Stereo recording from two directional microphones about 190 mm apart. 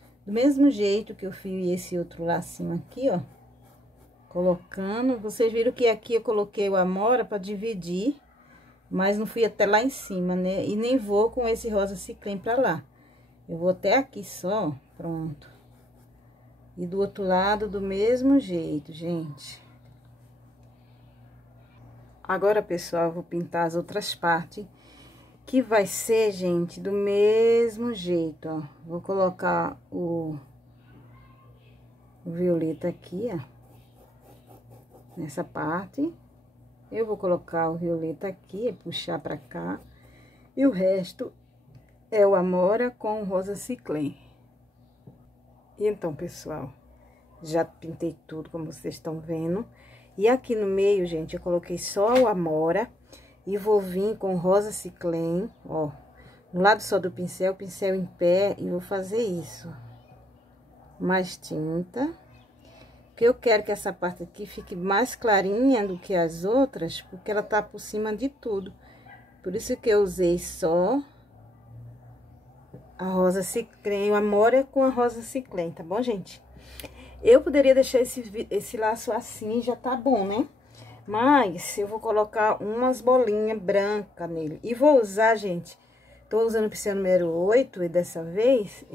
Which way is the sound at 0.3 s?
35° right (ahead or behind).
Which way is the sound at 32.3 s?
15° right (ahead or behind).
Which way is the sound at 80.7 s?
5° left (ahead or behind).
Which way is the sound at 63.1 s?
25° right (ahead or behind).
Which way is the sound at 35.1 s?
15° right (ahead or behind).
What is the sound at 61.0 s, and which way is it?
Speech, 20° right (ahead or behind).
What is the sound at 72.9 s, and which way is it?
Speech, 20° right (ahead or behind).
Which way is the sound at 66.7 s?
25° right (ahead or behind).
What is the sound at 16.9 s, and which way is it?
A woman's voice, 20° right (ahead or behind).